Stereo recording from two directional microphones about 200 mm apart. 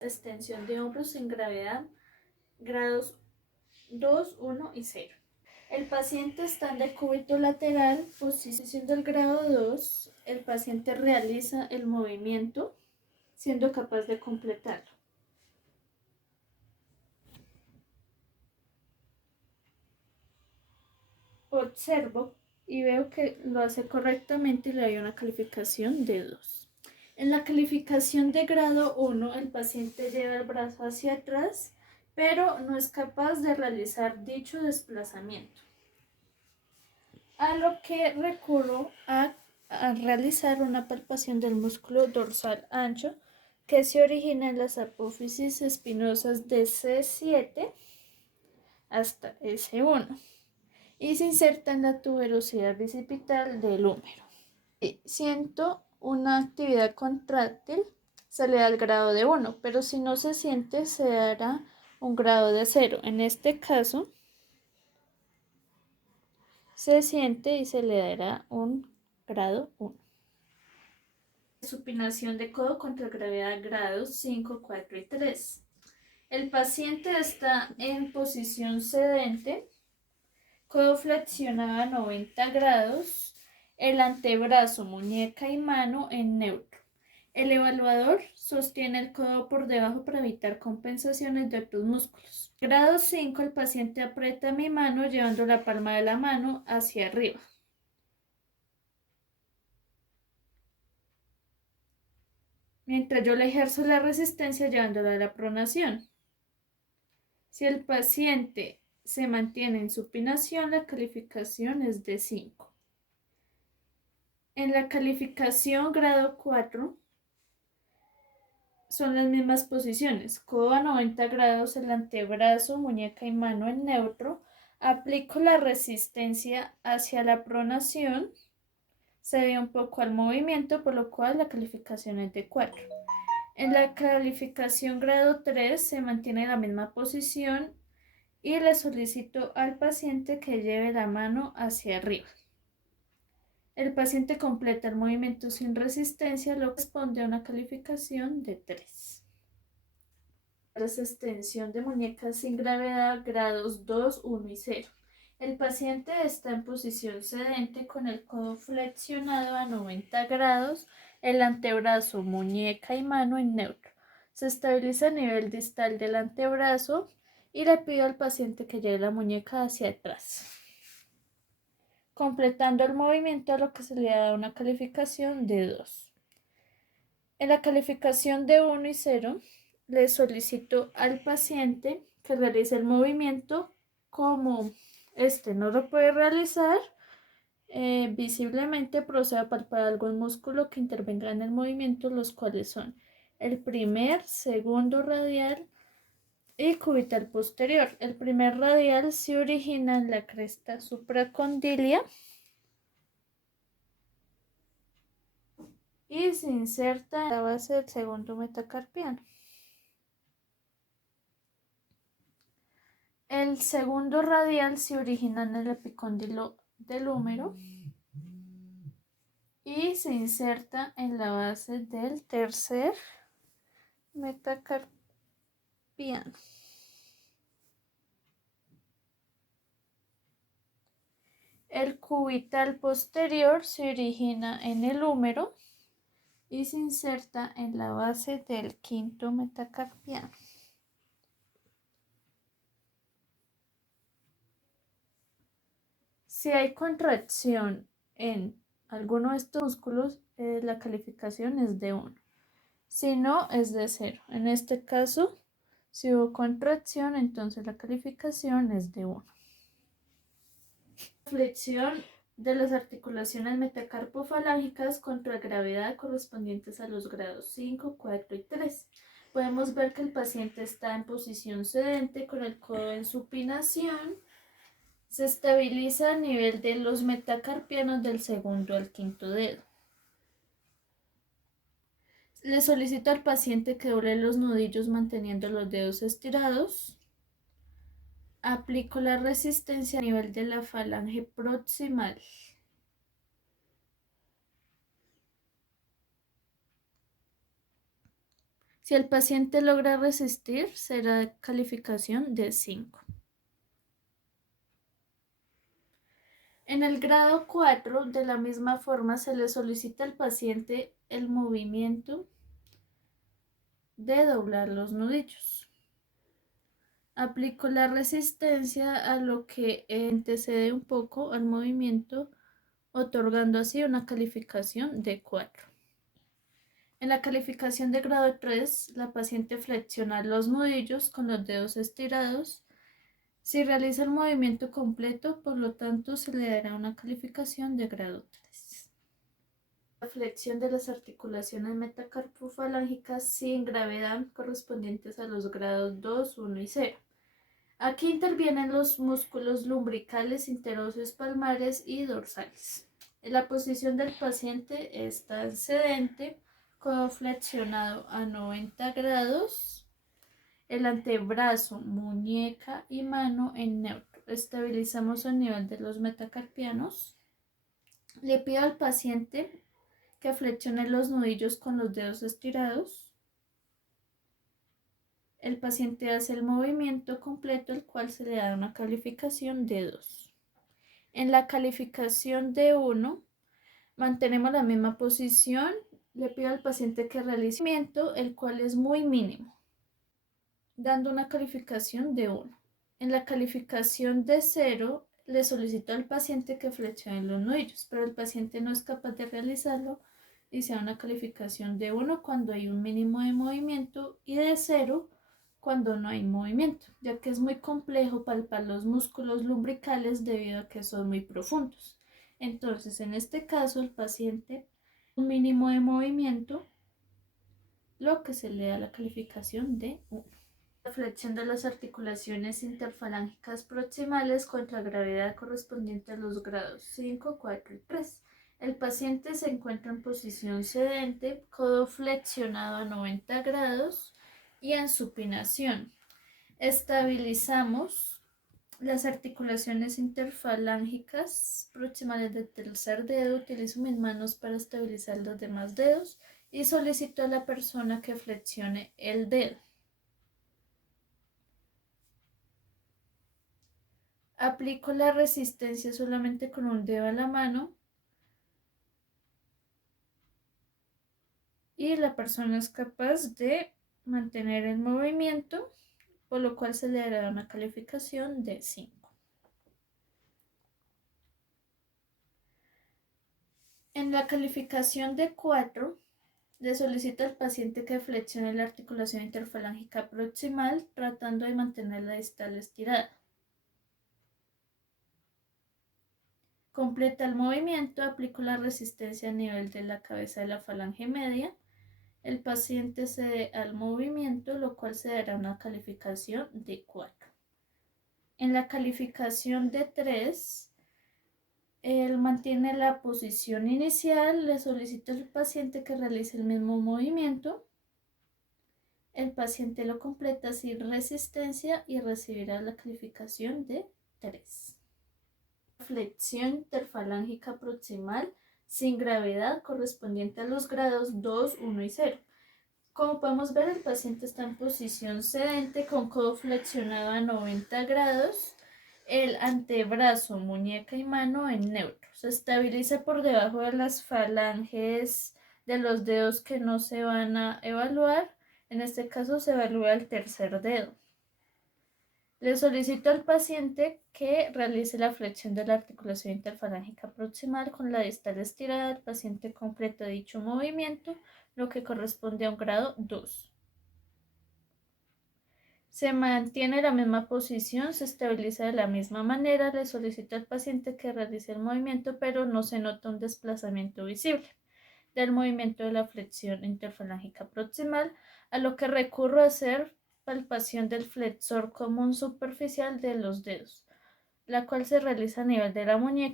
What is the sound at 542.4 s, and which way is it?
A woman's voice, 5° right (ahead or behind).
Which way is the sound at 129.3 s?
45° right (ahead or behind).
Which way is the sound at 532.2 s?
60° right (ahead or behind).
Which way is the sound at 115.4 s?
55° right (ahead or behind).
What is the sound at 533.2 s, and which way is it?
Speech, 25° right (ahead or behind).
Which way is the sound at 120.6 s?
25° right (ahead or behind).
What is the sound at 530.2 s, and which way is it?
Speech, 40° right (ahead or behind).